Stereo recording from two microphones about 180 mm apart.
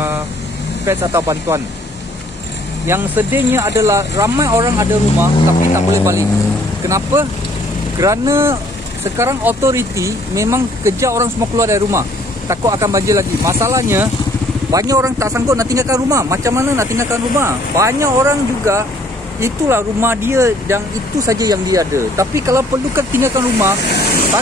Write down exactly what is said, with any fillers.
Fed atau bantuan. Yang sedihnya adalah ramai orang ada rumah tapi tak boleh balik. Kenapa? Kerana sekarang autoriti memang kejar orang semua keluar dari rumah, takut akan banjir lagi. Masalahnya banyak orang tak sanggup nak tinggalkan rumah. Macam mana nak tinggalkan rumah? Banyak orang juga itulah rumah dia dan itu saja yang dia ada. Tapi kalau perlukan tinggalkan rumah,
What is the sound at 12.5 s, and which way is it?
Speech, 15° right (ahead or behind).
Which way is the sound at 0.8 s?
15° right (ahead or behind).